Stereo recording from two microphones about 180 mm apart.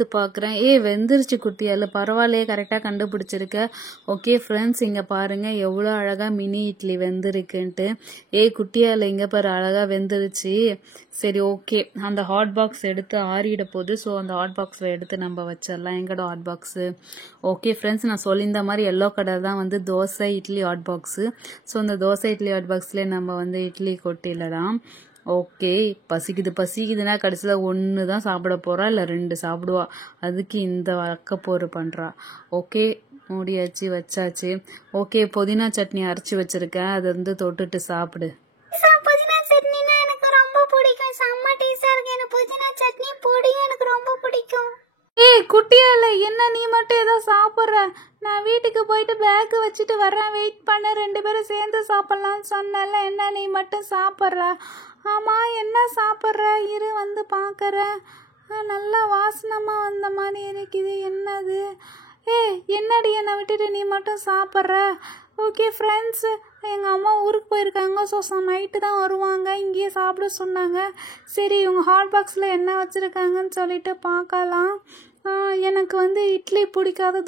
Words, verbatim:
பார்க்குறேன். ஏ வெந்துருச்சு குட்டியால், பரவாயில்லையே, கரெக்டாக கண்டுபிடிச்சிருக்க. ஓகே ஃப்ரெண்ட்ஸ், இங்கே பாருங்கள் எவ்வளோ அழகாக மினி இட்லி வெந்திருக்குன்ட்டு. ஏ குட்டியால் இங்கே பாரு அழகாக வெந்துருச்சு. சரி ஓகே, அந்த ஹாட் பாக்ஸ் எடுத்து ஆறிட போகுது. ஸோ அந்த ஹாட் பாக்ஸில் எடுத்து நம்ம வச்சிடலாம். எங்கடா ஹாட் பாக்ஸு? ஓகே ஃப்ரெண்ட்ஸ், நான் சொல்லியிருந்த மாதிரி எல்லோ கலர் தான் வந்து dosa idli hot box. So அந்த தோசை இட்லி ஹாட் பாக்ஸ்லேயே நம்ம வந்து இட்லி கொட்டிடலாம். ஓகே, பசிக்குது பசிக்குதுன்னா கடைசியில் ஒன்று தான் சாப்பிட போகிறா, இல்லை ரெண்டு சாப்பிடுவா. அதுக்கு இந்த அக்கப்போரு பண்ணுறா. ஓகே, மூடியாச்சு, வச்சாச்சு. ஓகே, புதினா சட்னி அரைச்சி வச்சிருக்கேன், அதை வந்து தொட்டுட்டு சாப்பிடு. புதினா சட்னினா எனக்கு ரொம்ப பிடிக்கும், செம்ம டேஸ்டா இருக்கு. எனக்கு புதினா சட்னி பொடியும் எனக்கு ரொம்ப பிடிக்கும். ஏய் குட்டியால, என்ன நீ மட்டும் ஏதோ சாப்பிட்ற? நான் வீட்டுக்கு போயிட்டு பேக் வச்சுட்டு வரேன், வெயிட் பண்ண, ரெண்டு பேரும் சேர்ந்து சாப்பிட்லான்னு சொன்னால, என்ன நீ மட்டும் சாப்பிட்ற? ஆமாம், என்ன சாப்பிட்ற? இரு வந்து பார்க்குற. நல்லா வாசனமாக வந்த மாதிரி இருக்குது, என்னது? ஏ என்னடி என்னை விட்டுட்டு நீ மட்டும் சாப்பிட்ற? ஓகே ஃப்ரெண்ட்ஸ், எங்கள் அம்மா ஊருக்கு போயிருக்காங்க. ஸோ நைட்டு தான் வருவாங்க, இங்கேயே சாப்பிட சொன்னாங்க. சரி, இவங்க ஹாட் பாக்ஸில் என்ன வச்சுருக்காங்கன்னு சொல்லிட்டு பார்க்கலாம். எனக்கு வந்து இட்லி பிடிக்காத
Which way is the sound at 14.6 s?
30° right (ahead or behind).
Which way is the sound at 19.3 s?
15° right (ahead or behind).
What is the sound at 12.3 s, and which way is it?
Speech, 40° right (ahead or behind).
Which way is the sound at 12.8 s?
25° right (ahead or behind).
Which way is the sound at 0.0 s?
20° right (ahead or behind).